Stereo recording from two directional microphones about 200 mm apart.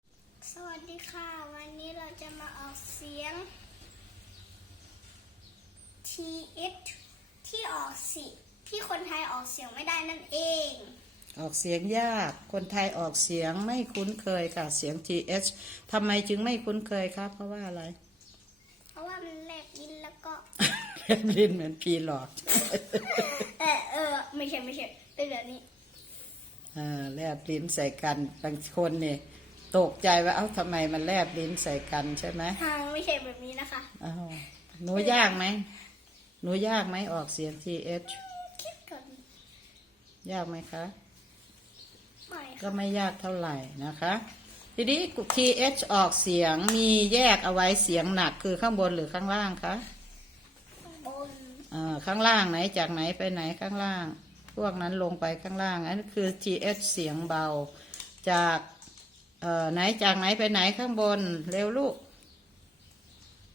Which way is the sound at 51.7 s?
5° right (ahead or behind).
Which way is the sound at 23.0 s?
10° left (ahead or behind).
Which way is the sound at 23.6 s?
10° left (ahead or behind).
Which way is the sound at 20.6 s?
5° right (ahead or behind).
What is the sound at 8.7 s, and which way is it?
A woman's voice, 10° left (ahead or behind).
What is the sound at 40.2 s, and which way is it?
Speech, 5° right (ahead or behind).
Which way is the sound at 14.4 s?
Centre (ahead or behind).